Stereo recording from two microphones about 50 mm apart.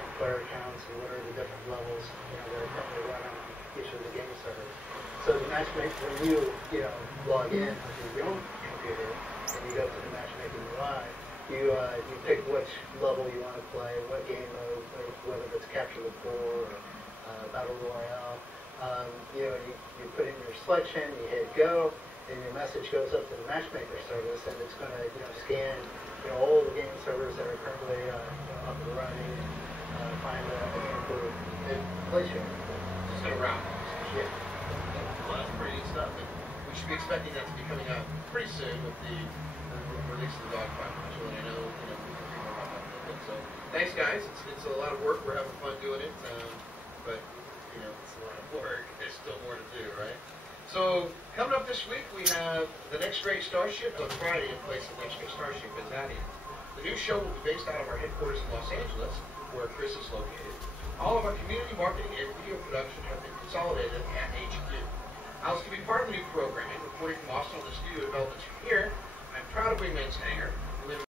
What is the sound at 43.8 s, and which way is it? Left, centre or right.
Speech, centre.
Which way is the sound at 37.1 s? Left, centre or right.
Centre.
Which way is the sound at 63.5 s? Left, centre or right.
Centre.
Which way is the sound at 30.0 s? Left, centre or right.
Centre.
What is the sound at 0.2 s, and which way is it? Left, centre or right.
Speech, right.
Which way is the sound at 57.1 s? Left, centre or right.
Centre.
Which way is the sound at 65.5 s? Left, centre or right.
Centre.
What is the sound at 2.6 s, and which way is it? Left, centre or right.
Speech, centre.